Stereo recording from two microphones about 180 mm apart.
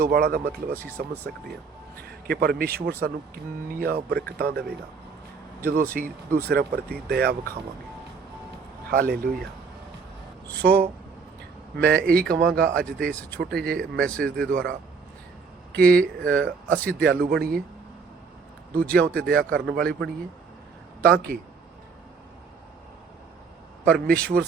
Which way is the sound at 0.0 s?
60° right (ahead or behind).